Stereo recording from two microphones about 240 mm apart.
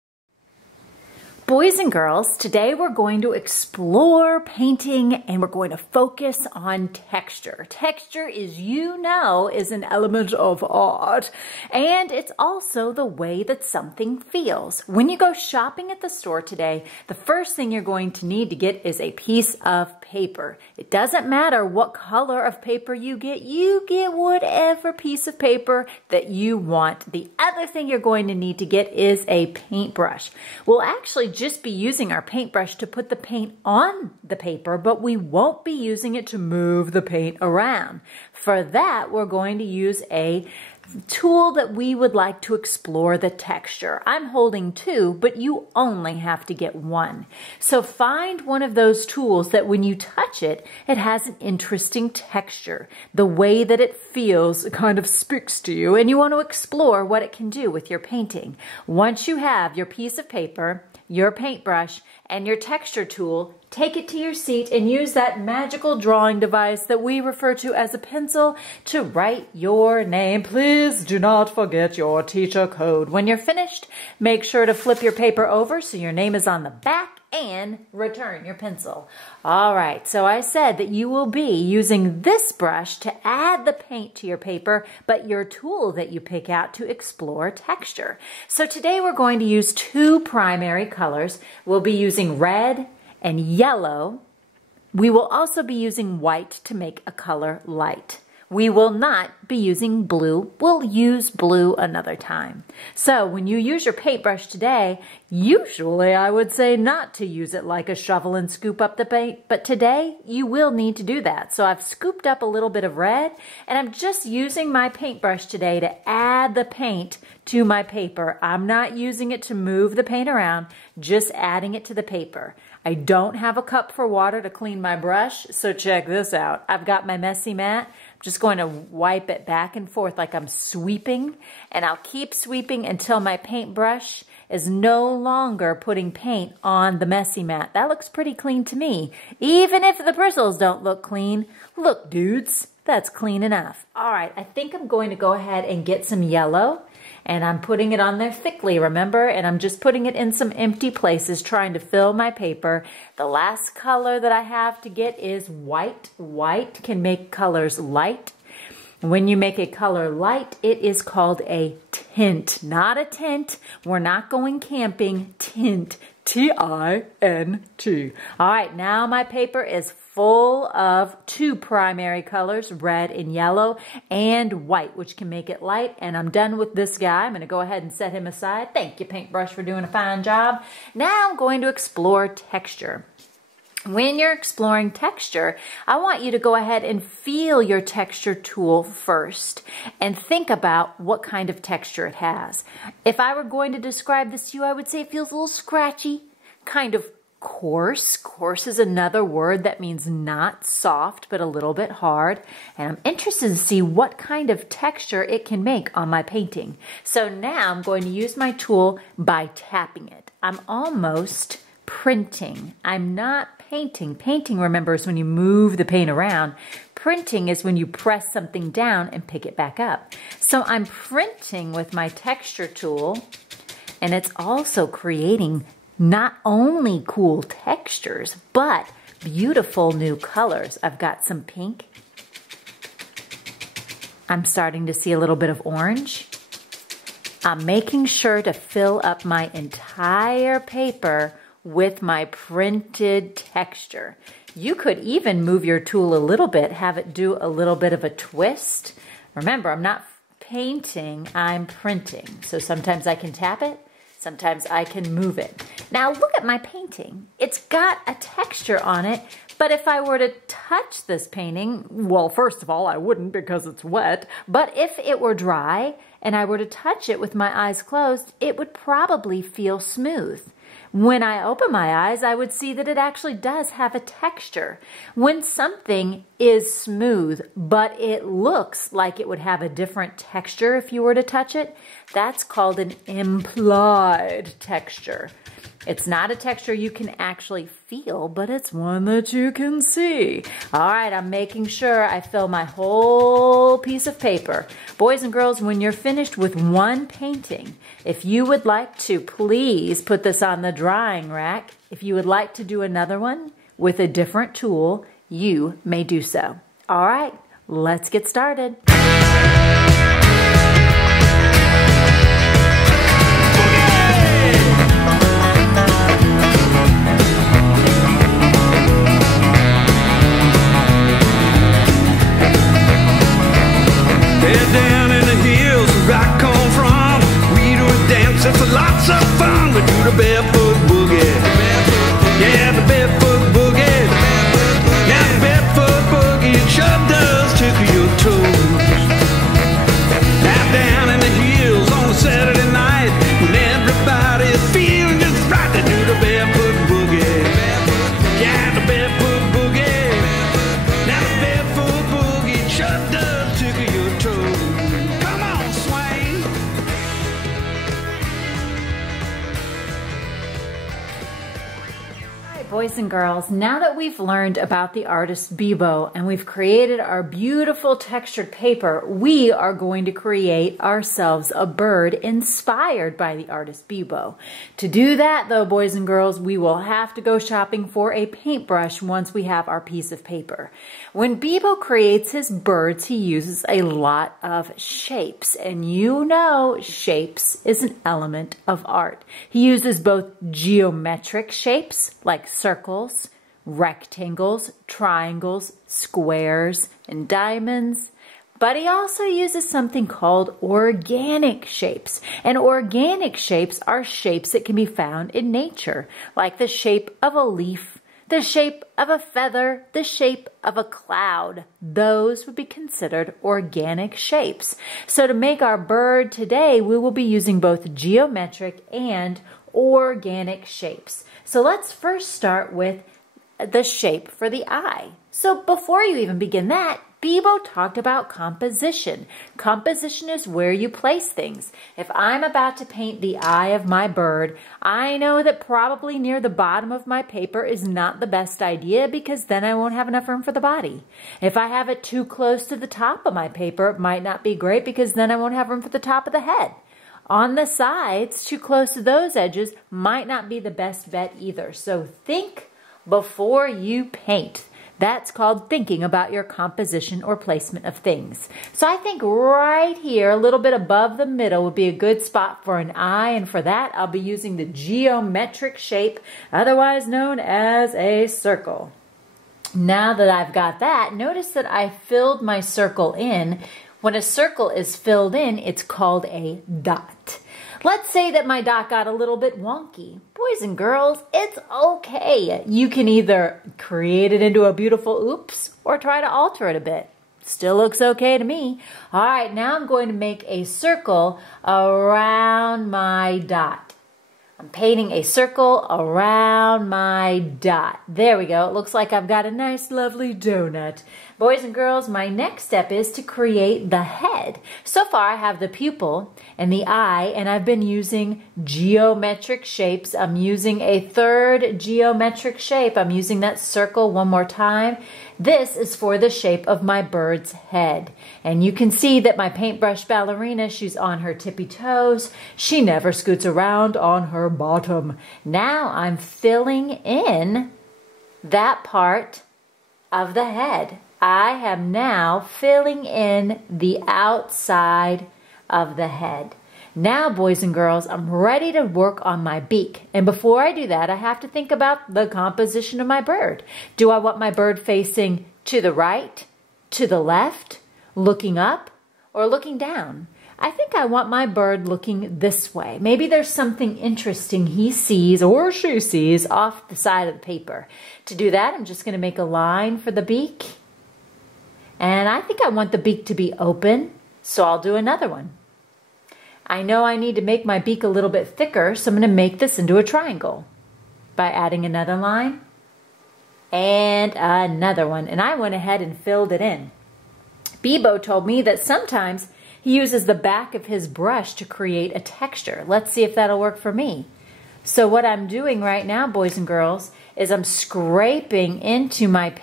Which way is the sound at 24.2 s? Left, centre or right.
Centre.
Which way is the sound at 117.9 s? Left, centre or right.
Centre.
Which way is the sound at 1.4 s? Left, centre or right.
Centre.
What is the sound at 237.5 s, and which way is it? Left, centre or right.
Speech, centre.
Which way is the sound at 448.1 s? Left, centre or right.
Centre.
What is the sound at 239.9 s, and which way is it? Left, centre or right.
Speech, centre.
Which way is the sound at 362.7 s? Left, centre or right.
Centre.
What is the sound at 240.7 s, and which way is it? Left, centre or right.
Speech, centre.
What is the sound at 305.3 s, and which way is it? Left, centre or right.
Speech, centre.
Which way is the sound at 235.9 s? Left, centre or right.
Centre.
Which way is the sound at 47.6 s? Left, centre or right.
Centre.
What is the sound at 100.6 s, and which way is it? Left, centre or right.
A woman's voice, centre.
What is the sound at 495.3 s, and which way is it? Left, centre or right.
A woman's voice, centre.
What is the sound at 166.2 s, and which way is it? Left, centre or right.
Speech, centre.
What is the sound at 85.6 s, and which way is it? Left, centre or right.
Speech, left.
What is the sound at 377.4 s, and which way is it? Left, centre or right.
A woman's voice, centre.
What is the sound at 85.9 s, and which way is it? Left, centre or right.
Speech, centre.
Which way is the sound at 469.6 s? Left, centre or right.
Centre.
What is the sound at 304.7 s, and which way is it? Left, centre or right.
Speech, left.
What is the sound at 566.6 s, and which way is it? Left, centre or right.
A woman's voice, centre.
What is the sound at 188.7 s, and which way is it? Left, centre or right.
Speech, centre.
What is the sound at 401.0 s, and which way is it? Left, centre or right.
A woman's voice, centre.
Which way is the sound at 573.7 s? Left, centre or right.
Centre.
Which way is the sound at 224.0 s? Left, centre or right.
Centre.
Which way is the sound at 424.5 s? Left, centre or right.
Centre.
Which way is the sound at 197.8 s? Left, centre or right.
Centre.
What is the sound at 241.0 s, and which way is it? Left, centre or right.
Speech, centre.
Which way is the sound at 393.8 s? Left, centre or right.
Centre.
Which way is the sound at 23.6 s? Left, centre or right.
Centre.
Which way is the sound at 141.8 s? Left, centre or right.
Centre.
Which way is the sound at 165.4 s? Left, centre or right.
Centre.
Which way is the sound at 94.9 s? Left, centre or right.
Centre.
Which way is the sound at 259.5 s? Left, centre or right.
Centre.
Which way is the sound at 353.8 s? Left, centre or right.
Centre.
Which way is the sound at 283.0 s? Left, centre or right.
Centre.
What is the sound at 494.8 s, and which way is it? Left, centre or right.
A woman's voice, centre.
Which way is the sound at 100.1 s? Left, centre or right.
Left.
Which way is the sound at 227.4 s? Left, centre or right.
Centre.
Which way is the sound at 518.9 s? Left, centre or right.
Centre.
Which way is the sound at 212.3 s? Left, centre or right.
Centre.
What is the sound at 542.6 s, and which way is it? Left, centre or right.
A woman's voice, centre.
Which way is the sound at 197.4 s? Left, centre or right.
Centre.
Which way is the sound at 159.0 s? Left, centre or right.
Centre.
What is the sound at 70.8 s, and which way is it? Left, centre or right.
Speech, centre.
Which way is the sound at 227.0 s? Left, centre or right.
Centre.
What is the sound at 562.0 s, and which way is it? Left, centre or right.
A woman's voice, centre.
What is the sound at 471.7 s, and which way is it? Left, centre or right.
A woman's voice, centre.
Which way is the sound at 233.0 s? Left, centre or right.
Centre.